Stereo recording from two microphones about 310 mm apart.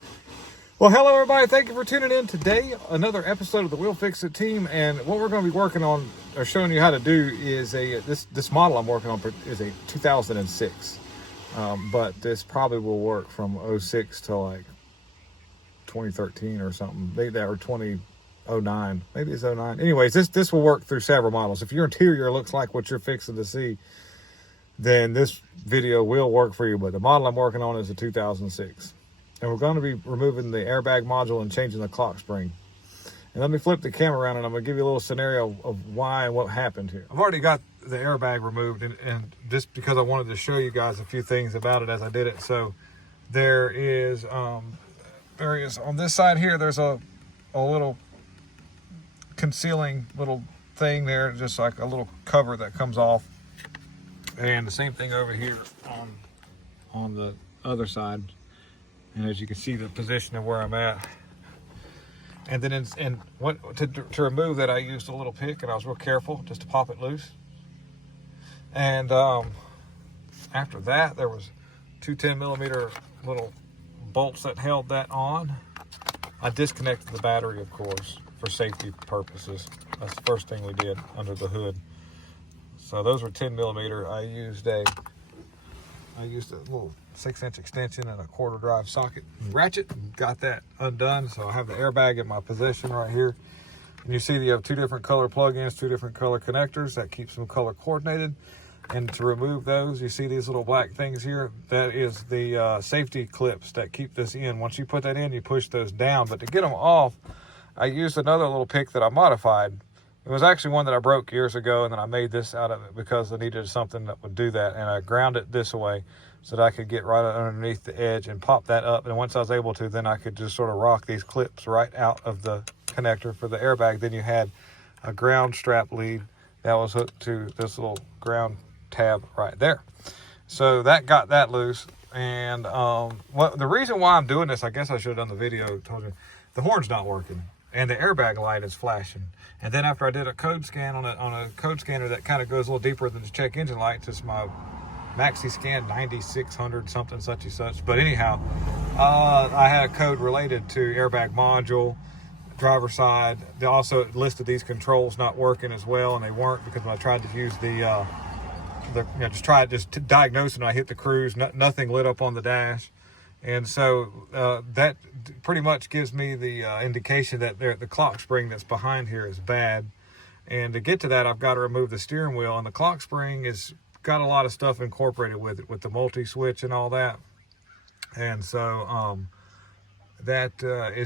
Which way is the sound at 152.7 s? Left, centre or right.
Centre.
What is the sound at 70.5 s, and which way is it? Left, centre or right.
Speech, centre.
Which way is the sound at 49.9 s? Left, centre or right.
Right.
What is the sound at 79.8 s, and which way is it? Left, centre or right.
Speech, centre.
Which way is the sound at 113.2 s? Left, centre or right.
Centre.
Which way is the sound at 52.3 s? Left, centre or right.
Right.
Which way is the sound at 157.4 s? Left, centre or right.
Centre.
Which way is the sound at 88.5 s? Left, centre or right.
Left.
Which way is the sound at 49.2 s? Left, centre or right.
Centre.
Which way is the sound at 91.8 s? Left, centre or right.
Centre.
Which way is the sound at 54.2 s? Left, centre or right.
Centre.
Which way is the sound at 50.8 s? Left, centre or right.
Centre.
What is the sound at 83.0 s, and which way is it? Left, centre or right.
Speech, centre.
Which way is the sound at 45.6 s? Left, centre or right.
Centre.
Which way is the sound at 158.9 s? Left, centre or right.
Centre.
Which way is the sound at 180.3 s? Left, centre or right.
Centre.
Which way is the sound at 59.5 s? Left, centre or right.
Centre.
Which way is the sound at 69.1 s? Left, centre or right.
Centre.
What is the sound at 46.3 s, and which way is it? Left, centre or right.
Speech, centre.